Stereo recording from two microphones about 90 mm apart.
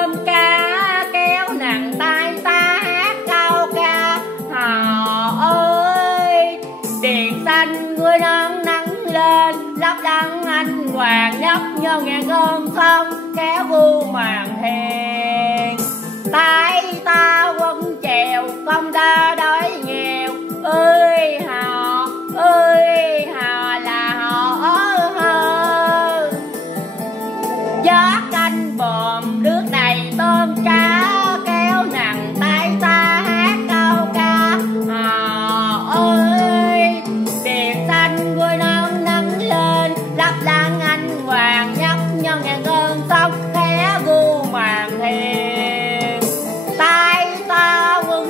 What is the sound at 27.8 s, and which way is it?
Music, 20° right (ahead or behind).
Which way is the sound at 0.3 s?
25° right (ahead or behind).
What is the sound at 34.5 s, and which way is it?
Music, 20° right (ahead or behind).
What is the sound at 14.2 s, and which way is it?
Music, 15° right (ahead or behind).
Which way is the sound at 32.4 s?
20° right (ahead or behind).